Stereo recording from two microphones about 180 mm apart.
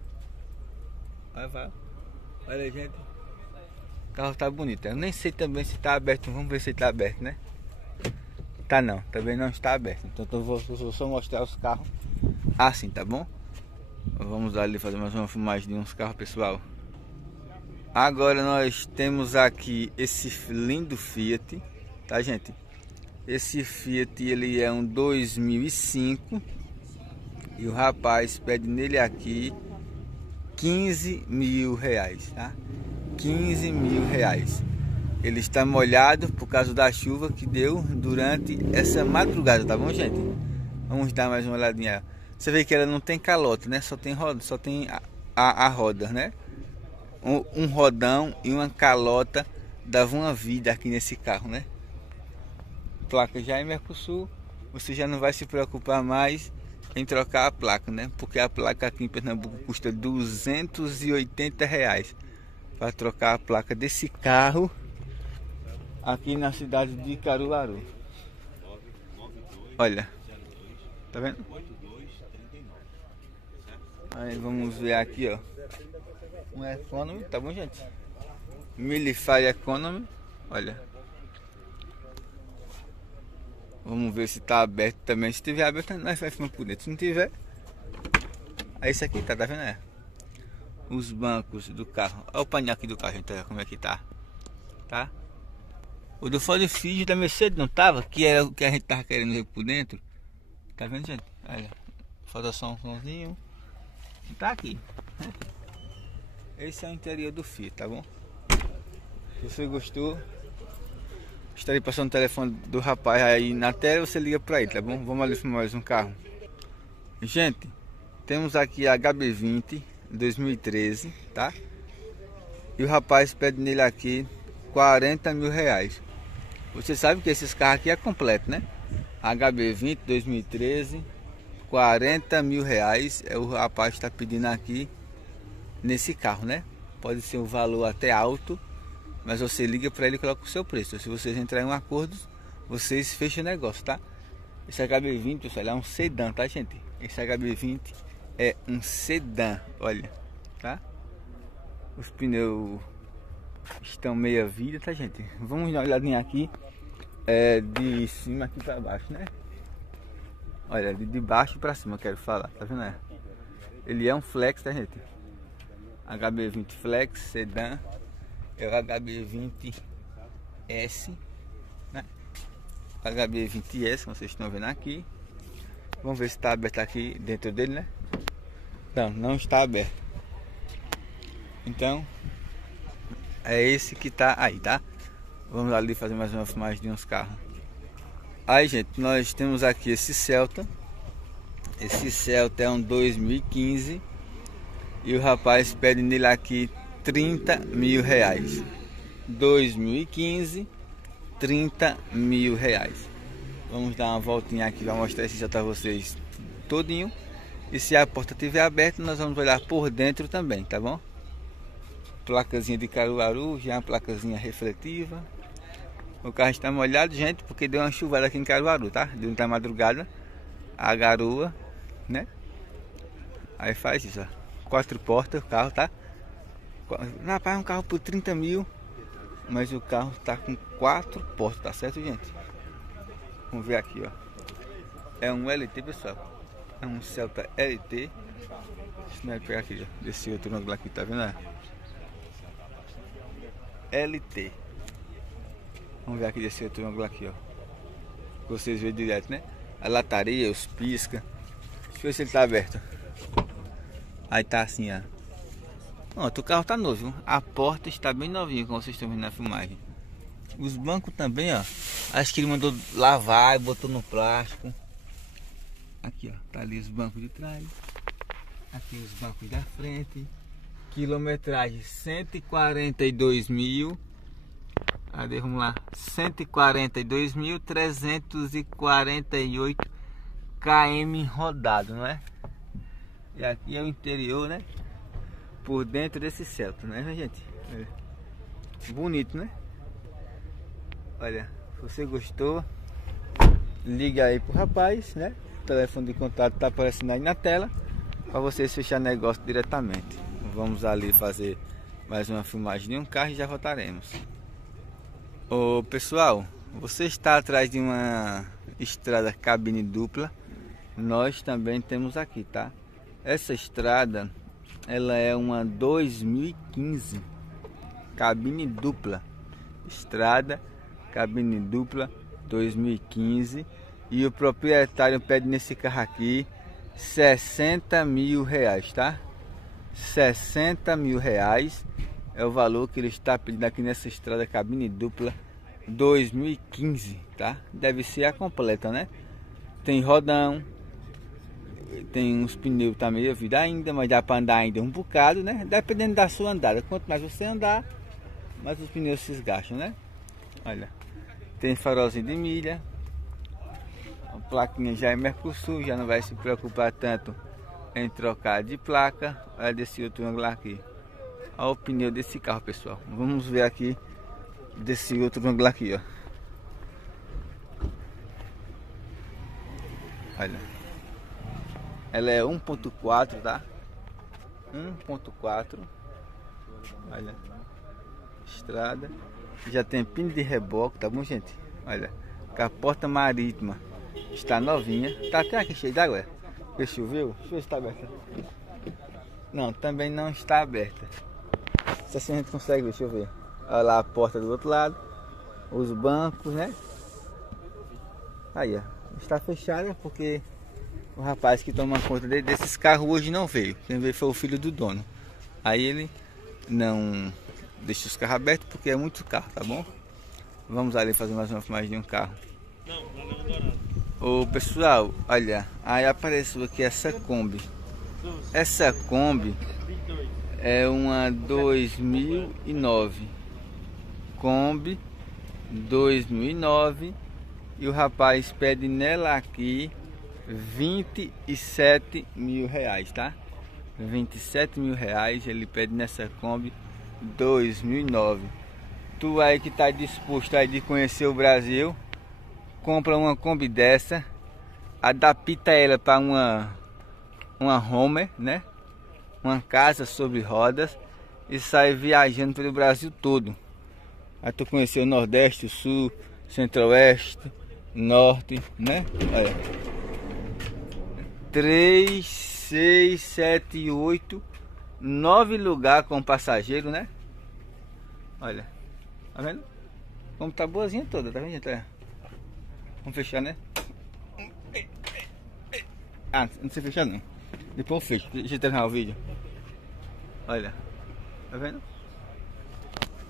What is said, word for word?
Olha, olha aí, gente. O carro tá bonito. Eu nem sei também se tá aberto. Vamos ver se tá aberto, né? Tá não, também não está aberto. Então eu vou, vou só mostrar os carros assim, tá bom? Vamos ali fazer mais uma filmagem de uns carros, pessoal. Agora nós temos aqui esse lindo Fiat, tá, gente? Esse Fiat, ele é um dois mil e cinco. E o rapaz pede nele aqui quinze mil reais, tá? quinze mil reais. Ele está molhado por causa da chuva que deu durante essa madrugada, tá bom, gente? Vamos dar mais uma olhadinha. Você vê que ela não tem calote, né? Só tem roda, só tem a, a, a roda, né? Um, um rodão e uma calota dava uma vida aqui nesse carro, né? Placa já é Mercosul, você já não vai se preocupar mais em trocar a placa, né? Porque a placa aqui em Pernambuco custa duzentos e oitenta reais para trocar a placa desse carro aqui na cidade de Caruaru. Olha, tá vendo? Aí vamos ver aqui, ó, um Economy, tá bom, gente? Milify Economy, olha. Vamos ver se tá aberto também. Se tiver aberto, nós vai filmar por dentro. Se não tiver, aí isso aqui tá, tá vendo? É? Os bancos do carro. Olha o painel aqui do carro, gente, olha como é que tá. Tá? O do Ford Fiat da Mercedes não tava, que era o que a gente tava querendo ver por dentro. Tá vendo, gente? Olha, falta só um somzinho. Tá aqui. Esse é o interior do Fiat, tá bom? Se você gostou, estarei passando o telefone do rapaz aí na tela, você liga pra ele, tá bom? Vamos ali filmar mais um carro. Gente, temos aqui a H B vinte dois mil e treze, tá? E o rapaz pede nele aqui quarenta mil reais. Você sabe que esses carros aqui é completo, né? H B vinte dois mil e treze, quarenta mil reais é o rapaz está pedindo aqui nesse carro, né? Pode ser um valor até alto, mas você liga para ele e coloca o seu preço. Se vocês entrarem em um acordo, vocês fecham o negócio, tá? Esse H B vinte, pessoal, é um sedã, tá, gente? Esse H B vinte é um sedã, olha, tá? Os pneus estão meia vida, tá, gente? Vamos dar uma olhadinha aqui, é, de cima aqui para baixo, né? Olha, de baixo para cima eu quero falar, tá vendo? É? Ele é um flex, tá, gente? H B vinte Flex sedã. É o H B vinte S, né? H B vinte S, como vocês estão vendo aqui. Vamos ver se está aberto aqui dentro dele, né? Não, não está aberto. Então, é esse que tá aí, tá? Vamos ali fazer mais uma filmagem de uns carros. Aí, gente, nós temos aqui esse Celta. Esse Celta é um dois mil e quinze. E o rapaz pede nele aqui trinta mil reais. dois mil e quinze, trinta mil reais. Vamos dar uma voltinha aqui para mostrar esse Celta a vocês todinho. E se a porta estiver aberta, nós vamos olhar por dentro também, tá bom? Placazinha de Caruaru, já uma placazinha refletiva. O carro está molhado, gente, porque deu uma chuvada aqui em Caruaru, tá? Durante a madrugada, a garoa, né? Aí faz isso, ó. Quatro portas o carro, tá? Rapaz, um carro por trinta mil, mas o carro tá com quatro portas, tá certo, gente? Vamos ver aqui, ó. É um L T, pessoal. É um Celta L T. Deixa eu pegar aqui, ó. Desse outro ângulo aqui, tá vendo? L T. Vamos ver aqui desse triângulo aqui, ó. Vocês veem direto, né? A lataria, os pisca. Deixa eu ver se ele tá aberto. Aí tá assim, ó. Pronto, o carro tá novo. A porta está bem novinha, como vocês estão vendo na filmagem. Os bancos também, ó. Acho que ele mandou lavar e botou no plástico. Aqui, ó. Tá ali os bancos de trás. Aqui os bancos da frente. Quilometragem cento e quarenta e dois mil. Aí vamos lá. cento e quarenta e dois mil trezentos e quarenta e oito quilômetros rodado, não é? E aqui é o interior, né? Por dentro desse Celta, né, gente? É. Bonito, né? Olha, se você gostou, liga aí pro rapaz, né? O telefone de contato tá aparecendo aí na tela para vocês fechar negócio diretamente. Vamos ali fazer mais uma filmagem de um carro e já voltaremos. Ô pessoal, você está atrás de uma estrada cabine dupla? Nós também temos aqui, tá? Essa estrada, ela é uma dois mil e quinze cabine dupla. Estrada cabine dupla dois mil e quinze. E o proprietário pede nesse carro aqui sessenta mil reais, tá? sessenta mil reais é o valor que ele está pedindo aqui nessa estrada cabine dupla dois mil e quinze, tá? Deve ser a completa, né? Tem rodão, tem uns pneus tá meio vida ainda, mas dá para andar ainda um bocado, né? Dependendo da sua andada. Quanto mais você andar, mais os pneus se desgastam, né? Olha, tem farolzinho de milha. A plaquinha já é Mercosul, já não vai se preocupar tanto em trocar de placa. Olha desse outro ângulo aqui. Olha o pneu desse carro, pessoal. Vamos ver aqui desse outro ângulo aqui, ó. Olha. Ela é um ponto quatro, tá? um ponto quatro. Olha. Estrada. Já tem pino de reboque, tá bom, gente? Olha. Capota marítima. Está novinha. Tá até aqui cheio d'água. Porque choveu. Deixa eu ver se está aberta. Não, também não está aberta. Se assim a gente consegue ver, deixa eu ver. Olha lá a porta do outro lado. Os bancos, né? Aí, ó. Está fechada porque o rapaz que toma conta desses carros hoje não veio. Quem veio foi o filho do dono. Aí ele não deixa os carros abertos porque é muito carro, tá bom? Vamos ali fazer mais uma filmagem de um carro. Não, não, não. Ô pessoal, olha, aí apareceu aqui essa Kombi. Essa Kombi é uma dois mil e nove. Kombi dois mil e nove. E o rapaz pede nela aqui vinte e sete mil reais, tá? vinte e sete mil reais ele pede nessa Kombi dois mil e nove. Tu aí que tá disposto aí de conhecer o Brasil, compra uma Kombi dessa, adapta ela para uma uma Homer, né? Uma casa sobre rodas e sai viajando pelo Brasil todo. Aí tu conheceu o Nordeste, o Sul, Centro-Oeste, Norte, né? Olha. três, seis, sete, oito, nove lugares com passageiro, né? Olha. Tá vendo? Como tá boazinha toda, tá vendo, gente? Olha. Vamos fechar, né? Ah, não sei fechar não. Depois eu fecho, deixa eu terminar o vídeo. Olha, tá vendo?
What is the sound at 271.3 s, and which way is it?
Speech, 60° left (ahead or behind).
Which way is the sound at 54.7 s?
20° left (ahead or behind).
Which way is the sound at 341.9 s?
30° left (ahead or behind).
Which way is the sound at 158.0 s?
65° left (ahead or behind).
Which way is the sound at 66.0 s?
35° left (ahead or behind).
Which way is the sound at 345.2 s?
40° left (ahead or behind).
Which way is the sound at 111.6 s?
30° left (ahead or behind).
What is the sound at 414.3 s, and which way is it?
Speech, 15° left (ahead or behind).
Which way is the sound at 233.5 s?
10° left (ahead or behind).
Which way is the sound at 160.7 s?
20° left (ahead or behind).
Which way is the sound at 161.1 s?
15° left (ahead or behind).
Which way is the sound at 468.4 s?
20° left (ahead or behind).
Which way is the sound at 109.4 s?
45° left (ahead or behind).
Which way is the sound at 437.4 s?
20° left (ahead or behind).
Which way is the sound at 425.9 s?
30° left (ahead or behind).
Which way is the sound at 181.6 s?
45° left (ahead or behind).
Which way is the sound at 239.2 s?
20° left (ahead or behind).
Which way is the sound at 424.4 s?
15° left (ahead or behind).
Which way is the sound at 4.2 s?
5° right (ahead or behind).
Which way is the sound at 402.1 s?
15° left (ahead or behind).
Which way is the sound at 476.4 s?
60° left (ahead or behind).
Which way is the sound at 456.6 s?
25° left (ahead or behind).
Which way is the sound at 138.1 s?
25° left (ahead or behind).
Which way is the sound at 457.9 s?
50° left (ahead or behind).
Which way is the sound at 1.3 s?
40° right (ahead or behind).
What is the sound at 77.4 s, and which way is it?
Speech, 5° left (ahead or behind).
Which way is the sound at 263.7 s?
40° right (ahead or behind).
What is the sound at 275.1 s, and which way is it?
Speech, 20° left (ahead or behind).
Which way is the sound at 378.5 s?
30° left (ahead or behind).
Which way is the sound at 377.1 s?
30° left (ahead or behind).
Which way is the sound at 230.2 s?
20° left (ahead or behind).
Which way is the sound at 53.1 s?
30° left (ahead or behind).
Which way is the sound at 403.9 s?
20° left (ahead or behind).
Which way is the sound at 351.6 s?
15° left (ahead or behind).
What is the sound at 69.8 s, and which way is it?
Speech, 15° left (ahead or behind).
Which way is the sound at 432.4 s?
45° left (ahead or behind).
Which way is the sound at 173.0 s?
10° left (ahead or behind).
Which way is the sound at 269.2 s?
60° left (ahead or behind).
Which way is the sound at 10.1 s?
40° left (ahead or behind).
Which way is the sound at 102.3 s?
35° left (ahead or behind).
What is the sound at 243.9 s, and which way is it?
Speech, 10° left (ahead or behind).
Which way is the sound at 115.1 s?
5° left (ahead or behind).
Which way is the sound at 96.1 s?
5° right (ahead or behind).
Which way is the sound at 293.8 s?
75° left (ahead or behind).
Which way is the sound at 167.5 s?
5° left (ahead or behind).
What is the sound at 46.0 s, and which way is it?
Speech, 20° left (ahead or behind).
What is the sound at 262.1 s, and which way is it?
Speech, centre (ahead or behind).